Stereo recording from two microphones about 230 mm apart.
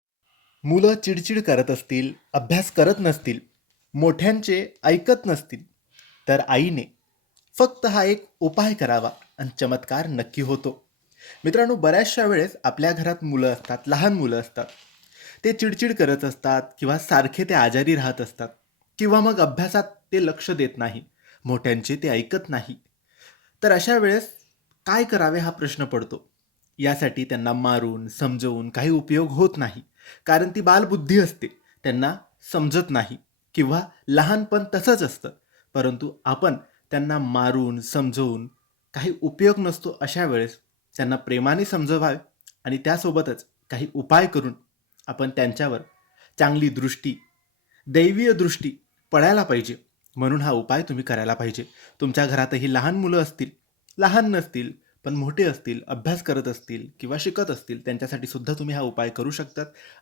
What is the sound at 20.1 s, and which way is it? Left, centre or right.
Speech, left.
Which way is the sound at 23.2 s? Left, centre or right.
Left.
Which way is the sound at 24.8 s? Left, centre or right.
Left.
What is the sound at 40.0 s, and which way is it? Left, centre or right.
Speech, left.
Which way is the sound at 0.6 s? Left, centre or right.
Left.